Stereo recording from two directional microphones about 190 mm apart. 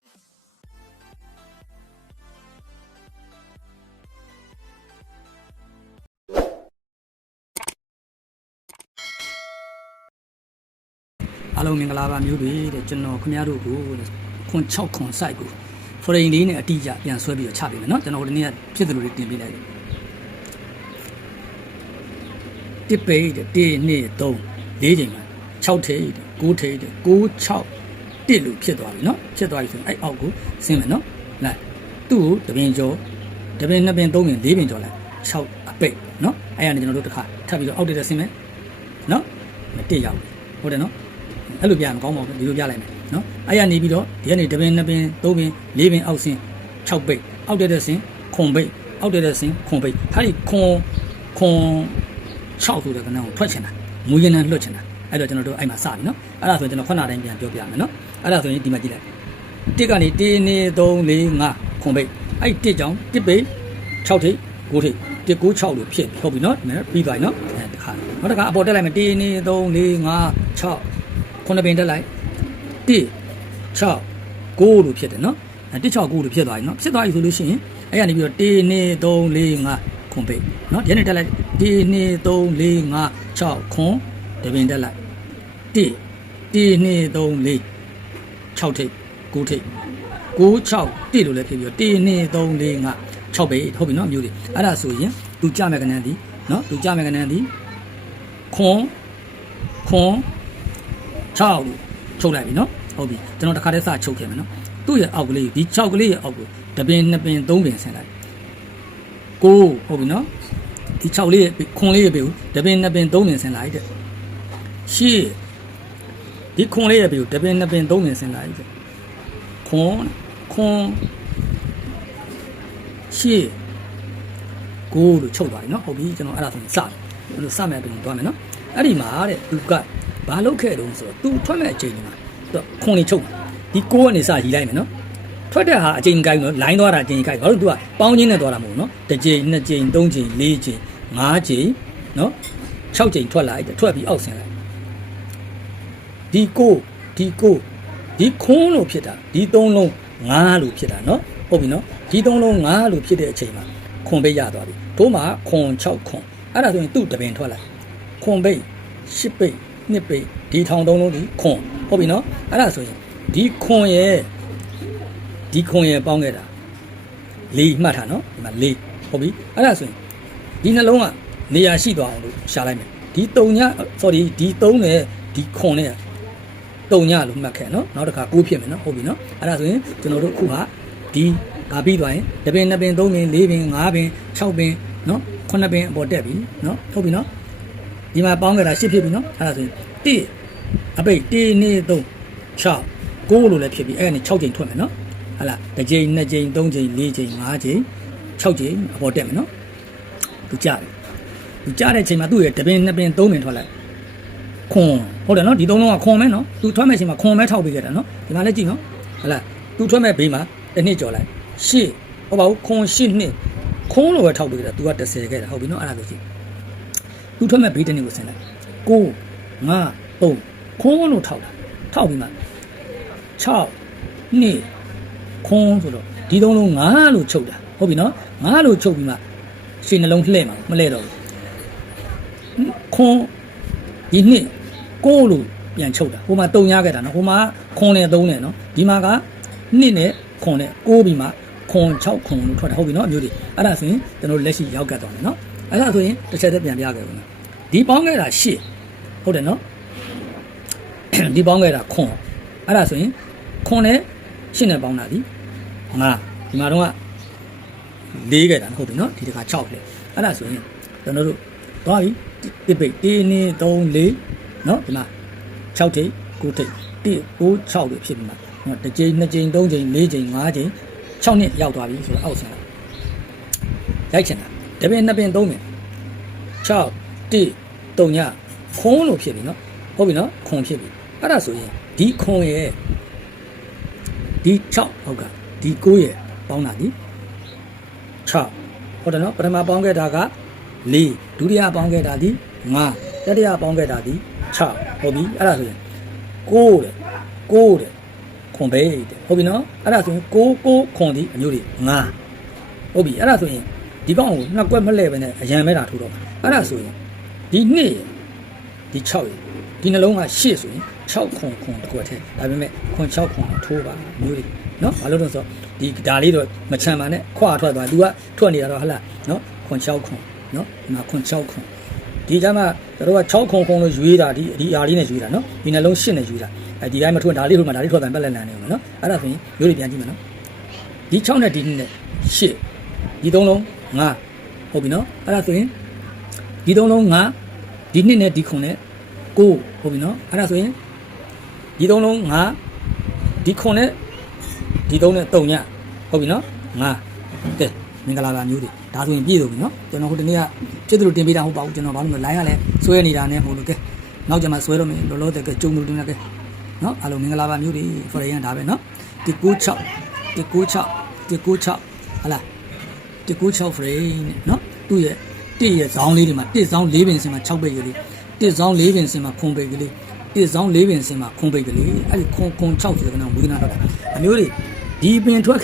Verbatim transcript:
Hello, Mingalava, Mubi, the General Kumiaru, Kun Chok on Saigo. For a lane a teacher and Swabi a chabi, not an ordinary Pedro Timbilay. Debate, day near do, leading, chowted, goated, go chow, dilu, Kedwa, no? Kedwa, I augu, same no? Like, two, the Benjo, the Benaben doing, living Jola, chow a bait, no? I am in the car, Tabi out of the cement, no? The day out, what no? Hello, Biam, come on, you yelling, no? I am Nibido, the only Devin, Dobin, living out in Chowbay, out of the scene, Conbay, out of the scene, Conbay, Harry Con Con Chow to the canal, Twachina, Muyan and Luchina. I don't know, I'm a son, no? I don't know, Conrad and Jobiam, no? I don't know, Dimagila. Tigani, Dini, Doli, Conbay. I did down, debate, Chowty, Goody, the good chow, Pit, hope not, be by not, and what about the Lamadini, Doli, Chow. Kona benda lai, di, chow, go to Piet, no? And the chow go to Piet, no? Piet is solution. I am your di ni do ling a combe. Not any like di ni do ling a chow con, the benda lai. Di, di ni do ling, chow take, go take, go chow, di to let you, di ni do ling a chow bay, hoping not beauty. I ask you, do Jamaganandi, no? Do Jamaganandi, con, con. Chow, Cholai, no? Obi, do not cut a choke him, no? Do your ugly, the chowly of the bin, the bin, don't be said. Go, Obi, no? The chowly, conlay bill, the bin, the bin, don't be said like. She, the conlay bill, the bin, the bin, don't be said like. Corn, corn, she, go to Cholai, no? Obi, you know, Aladdin, son, and the summer being done, no? Arima, you've got. Balo Kedon, so two toilet chain, the Coney choke. The corn is a line, no? Twitter ha Jane Guy, line or a Jane Guy, or do I bound in a dollar moon, the Jane, the Jane, don't Jane, Lee Jane, Ma Jane, no? Chow Jane, twilight, the twelve outside. The go, the go, the corn of Peter, the don't know, Nalu Peter, no? Obino, the don't know Nalu Peter chamber, Conbay Yadori, Toma, corn, chow corn. I don't do the band twilight. Conbay, ship bay. Nippy, the town don't know the corn. Hobby no? I ask you, the corn ye, the corn ye bongeda. Lee matter no? My lee, hobby. I ask you, Dina Longa, near she do, shall I mean? The donya, sorry, the done, the corn ye. Donya look macano, not a cacopium, no? Hobby no? I ask you, to know the kuha, the gabi wine, the ben, the ben, domain, living, having, chopping, no? Conabin, or Debbie, no? Hobby no? You might bang at ship, no? I say, Dee, a bait, dee, nee, do, chow, go to let you any chowing to me, no? Ala, the Jane, the Jane, don't Jane, Lee Jane, Ma Jane, chow Jane, about them, no? To jar. To jar, I say, my do it, the ben, the ben, domain, ခွန်ဟုတ်တယ်နော်ဒီသုံးလုံးကခွန်မဲနော်သူထွက်မဲ့ချိန်မှာခွန်မဲထောက်ပေးခဲ့တာနော်ဒီမှာလည်းကြည့်နော်ဟလာသူထွက်မဲ့ဘေးမှာတစ်နှစ်ကျော်လိုက်ရှစ်ဟုတ်ပါဘူးခွန်ရှစ်နှစ်ခွန်လိုပဲထောက်ပေးခဲ့တာသူကတစ်ဆယ်ခဲ့တာဟုတ်ပြီနော်အဲ့ဒါဆိုကြည့်သူထွက်မဲ့ဘေးတစ်နှစ်ကိုဆင်းလိုက်ကိုငါသုံးခွန်လို့ထောက်တာထောက်ပြီးမှ၆နှစ်ခွန်ဆိုတော့ဒီသုံးလုံးငါလို့ချုပ်တာဟုတ်ပြီနော်ငါလို့ချုပ်ပြီးမှရှင်းနှလုံးလှည့်မှာမလဲတော့ဘူးခွန်ဒီနှစ်ကိုလို့ပြန်ချုပ်တာဟိုမှာတုံရခဲ့တာနော်ဟိုမှာခွန်နဲ့သုံးနဲ့နော်ဒီမှာကနှစ်နဲ့ခွန်နဲ့ကိုပြီးမှခွန်၆ခွန်လို့ထွက်တာဟုတ်ပြီနော်အမျိုးတွေအဲ့ဒါဆိုရင်ကျွန်တော်လက်ရှိရောက်ကတ်သွားမယ်နော်အဲ့ဒါဆိုရင်တစ်ချက်တည်းပြန်ပြခဲ့ဦးမယ်ဒီပေါင်းခဲ့တာ၈ဟုတ်တယ်နော်ဒီပေါင်းခဲ့တာခွန်အဲ့ဒါဆိုရင်ခွန်နဲ့၈နဲ့ပေါင်းတာဒီငါဒီမှာတော့၄ခဲ့တာဟုတ်ပြီနော်ဒီတစ်ခါ၆လေအဲ့ဒါဆိုရင်ကျွန်တော်တို့သွားပြီတစ်ပိတ်တစ်နှစ်သုံးလေးနော်ဒီမှာ၆ထိပ်၉ထိပ်တစ်၉၆လို့ဖြစ်ပြီမှာနော်တစ်ကြိမ်နှစ်ကြိမ်သုံးကြိမ်လေးကြိမ်ငါးကြိမ်၆နှစ်ရောက်သွားပြီဆိုတော့အောက်ဆင်းလိုက်ရိုက်ချင်တာတပင်နှစ်ပင်သုံးပင်၆တစ်သုံးညခွန်လို့ဖြစ်ပြီနော်ဟုတ်ပြီနော်ခွန်ဖြစ်ပြီအဲ့ဒါဆိုရင်ဒီခွန်ရဲ့ဒီ၆ဟုတ်ကဒီ၉ရဲ့ပေါင်းတာဒီ၆ဟုတ်တယ်နော်ပထမပေါင်းခဲ့တာက၄ဒုတိယပေါင်းခဲ့တာဒီ၅တတိယပေါင်းခဲ့တာဒီ၆ဟုတ်ပြီအဲ့ဒါဆိုရင်၉တဲ့၉တဲ့ခွန်ပဲတဲ့ဟုတ်ပြီနော်အဲ့ဒါဆိုရင်၉၉ခွန်ဒီအမျိုးတွေ၅ဟုတ်ပြီအဲ့ဒါဆိုရင်ဒီကောင်ကိုနှစ်ကွက်မလဲပဲနဲ့အရန်မဲတာထိုးတော့အဲ့ဒါဆိုရင်ဒီနှစ်ဒီ၆ရဒီနှလုံးက၈ဆိုရင်၆ခွန်ခွန်တစ်ခွက်ထဲဒါပေမဲ့ခွန်၆ခွန်ထိုးပါမျိုးတွေနော်ဘာလို့လဲဆိုတော့ဒီဒါလေးတော့မချမ်းပါနဲ့ခွာထွက်သွား तू ကထွက်နေတာတော့ဟလားနော်ခွန်၆ခွန်နော်ဒီမှာခွန်၆ခွန်ဒီကျမှတို့က၆ခွန်ခွန်လို့ရွေးတာဒီဒီအားလေးနဲ့ရွေးတာနော်ဒီနှလုံး၈နဲ့ရွေးတာအဲဒီတိုင်းမထွက်ဒါလေးထွက်မှဒါလေးထွက်တယ်ပတ်လက်လန်နေအောင်နော်အဲ့ဒါဆိုရင်မျိုးတွေပြန်ကြည့်မယ်နော်ဒီ၆နဲ့ဒီနဲ့၈ဒီသုံးလုံး၅ဟုတ်ပြီနော်အဲ့ဒါဆိုရင်ဒီသုံးလုံး၅ဒီနှစ်နဲ့ဒီခွန်နဲ့၉ဟုတ်ပြီနော်အဲ့ဒါဆိုရင်ဒီသုံးလုံး၅ဒီခွန်နဲ့ဒီသုံးနဲ့၃ညဟုတ်ပြီနော်၅ကဲမင်္ဂလာပါမျိုးတွေဒါဆိုရင်ပြည့်လို့ပြီနော်ကျွန်တော်ဟိုတနေ့ကပြည့်သူတို့တင်ပေးတာဟုတ်ပါဘူးကျွန်တော်ဘာလို့လဲ line ကလည်းဆွဲနေတာနဲ့ဟိုလိုကဲနောက်ကျမှဆွဲတော့မယ်လောလောဆယ်ကကြုံလို့တင်လိုက်ကဲနော်အားလုံးမင်္ဂလာပါမျိုးတွေ for ရန်ဒါပဲနော်တစ်၉၆တစ်၉၆တစ်၉၆ဟလာတစ်၉၆ frame နော်သူ့ရဲ့တစ်ရဲ့ဇောင်းလေးတွေမှာတစ်ဇောင်း၄ပင်စင်မှာ၆ပိတ်ကလေးတစ်ဇောင်း၄ပင်စင်မှာခွန်ပိတ်ကလေးတစ်ဇောင်း၄ပင်စင်မှာခွန်ပိတ်ကလေးအဲ့ဒီခွန်ခွန်၆ဆိုတဲ့ကောင်ဝေဒနာတော့အမျိုးတွေဒီပင်ထွက်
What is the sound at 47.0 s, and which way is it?
Speech, 10° right (ahead or behind).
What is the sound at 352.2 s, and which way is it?
A man's voice, 15° right (ahead or behind).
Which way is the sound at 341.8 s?
10° right (ahead or behind).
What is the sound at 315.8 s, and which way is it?
Speech, 10° right (ahead or behind).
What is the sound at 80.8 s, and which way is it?
A man's voice, 10° right (ahead or behind).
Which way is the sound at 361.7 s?
15° right (ahead or behind).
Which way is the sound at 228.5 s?
15° right (ahead or behind).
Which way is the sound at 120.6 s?
5° right (ahead or behind).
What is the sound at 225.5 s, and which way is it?
Speech, 10° right (ahead or behind).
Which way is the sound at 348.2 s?
15° right (ahead or behind).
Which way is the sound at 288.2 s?
10° right (ahead or behind).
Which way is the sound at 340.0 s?
15° right (ahead or behind).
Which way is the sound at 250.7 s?
10° right (ahead or behind).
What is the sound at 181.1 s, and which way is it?
A man's voice, 10° right (ahead or behind).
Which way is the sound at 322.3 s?
10° right (ahead or behind).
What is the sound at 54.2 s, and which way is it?
Speech, 10° right (ahead or behind).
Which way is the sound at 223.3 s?
10° right (ahead or behind).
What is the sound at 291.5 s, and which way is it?
Speech, 15° right (ahead or behind).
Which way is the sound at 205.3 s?
10° right (ahead or behind).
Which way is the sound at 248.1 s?
10° right (ahead or behind).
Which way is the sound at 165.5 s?
5° right (ahead or behind).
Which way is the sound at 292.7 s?
15° right (ahead or behind).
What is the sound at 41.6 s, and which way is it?
Speech, 10° right (ahead or behind).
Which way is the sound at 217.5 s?
15° right (ahead or behind).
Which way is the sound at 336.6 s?
15° right (ahead or behind).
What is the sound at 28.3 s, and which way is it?
Speech, 10° right (ahead or behind).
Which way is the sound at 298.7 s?
10° right (ahead or behind).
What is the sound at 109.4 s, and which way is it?
Speech, 10° right (ahead or behind).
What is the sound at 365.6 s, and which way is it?
A man's voice, 20° right (ahead or behind).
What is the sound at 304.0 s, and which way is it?
A man's voice, 10° right (ahead or behind).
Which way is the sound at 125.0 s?
10° right (ahead or behind).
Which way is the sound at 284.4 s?
15° right (ahead or behind).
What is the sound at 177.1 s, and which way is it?
A man's voice, 5° right (ahead or behind).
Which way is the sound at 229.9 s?
15° right (ahead or behind).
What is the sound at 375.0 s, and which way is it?
A man's voice, 10° right (ahead or behind).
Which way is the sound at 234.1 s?
15° right (ahead or behind).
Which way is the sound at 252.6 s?
10° right (ahead or behind).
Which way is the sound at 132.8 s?
5° right (ahead or behind).